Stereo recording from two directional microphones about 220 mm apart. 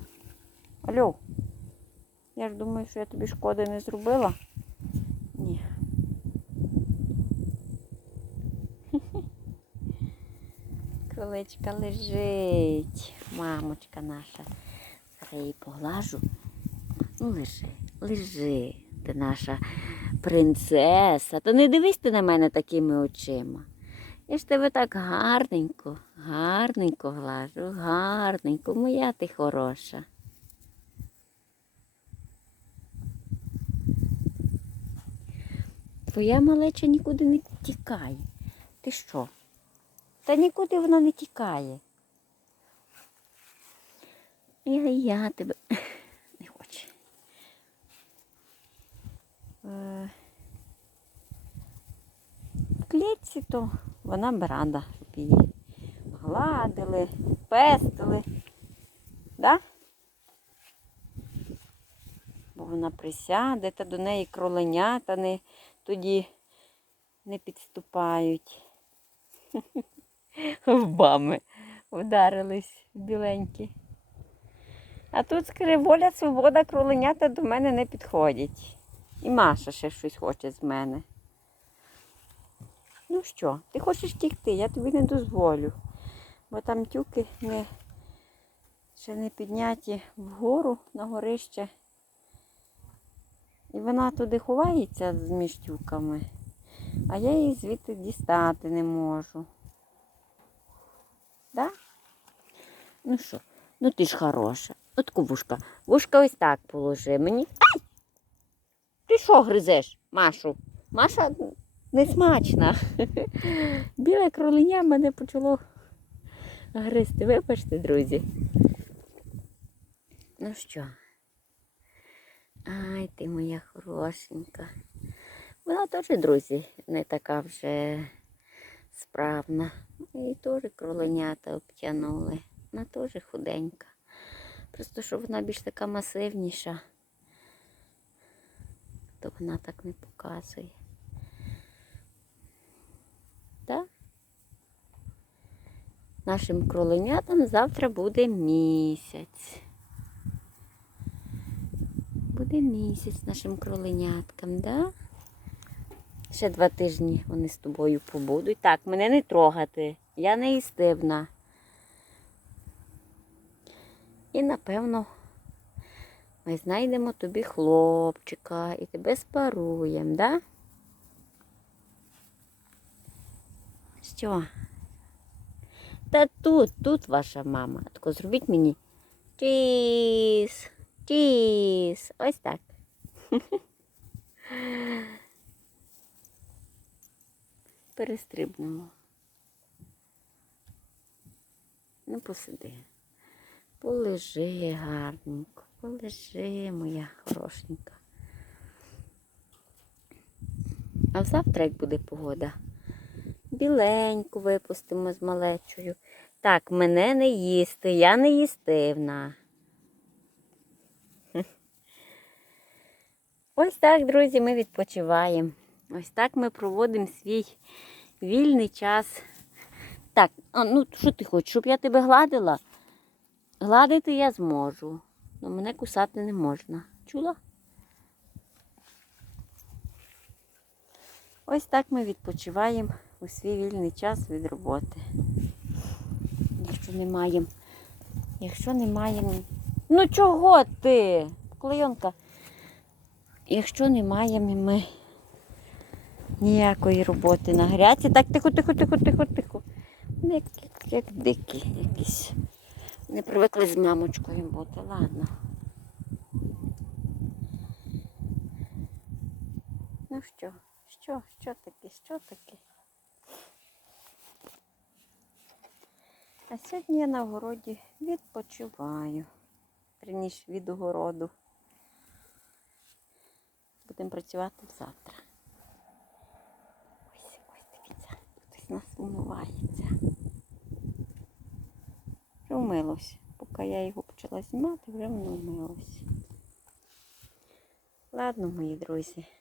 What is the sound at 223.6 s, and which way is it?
Speech, 20° left (ahead or behind).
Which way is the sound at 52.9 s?
10° left (ahead or behind).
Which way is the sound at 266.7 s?
Centre (ahead or behind).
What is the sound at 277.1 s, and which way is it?
Whispering, 10° left (ahead or behind).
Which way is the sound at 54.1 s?
5° left (ahead or behind).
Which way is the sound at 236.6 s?
15° left (ahead or behind).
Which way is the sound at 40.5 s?
25° left (ahead or behind).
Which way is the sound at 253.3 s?
50° left (ahead or behind).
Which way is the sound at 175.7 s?
20° left (ahead or behind).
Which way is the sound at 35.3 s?
10° left (ahead or behind).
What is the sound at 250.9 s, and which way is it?
Speech, 20° left (ahead or behind).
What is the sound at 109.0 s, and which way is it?
Speech, 30° left (ahead or behind).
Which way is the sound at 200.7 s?
5° left (ahead or behind).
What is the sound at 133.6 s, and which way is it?
Speech, 10° left (ahead or behind).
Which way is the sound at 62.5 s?
5° left (ahead or behind).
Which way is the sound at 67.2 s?
Centre (ahead or behind).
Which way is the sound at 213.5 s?
15° left (ahead or behind).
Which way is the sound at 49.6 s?
5° left (ahead or behind).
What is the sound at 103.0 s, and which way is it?
Speech, 15° left (ahead or behind).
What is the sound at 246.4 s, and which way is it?
Speech, 20° left (ahead or behind).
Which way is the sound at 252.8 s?
35° left (ahead or behind).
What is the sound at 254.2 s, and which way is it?
Speech, 15° left (ahead or behind).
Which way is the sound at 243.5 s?
25° left (ahead or behind).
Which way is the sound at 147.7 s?
Centre (ahead or behind).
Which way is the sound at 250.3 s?
25° left (ahead or behind).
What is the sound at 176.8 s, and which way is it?
Speech, 25° left (ahead or behind).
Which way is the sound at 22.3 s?
15° left (ahead or behind).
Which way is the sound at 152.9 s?
20° left (ahead or behind).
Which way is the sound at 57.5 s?
10° left (ahead or behind).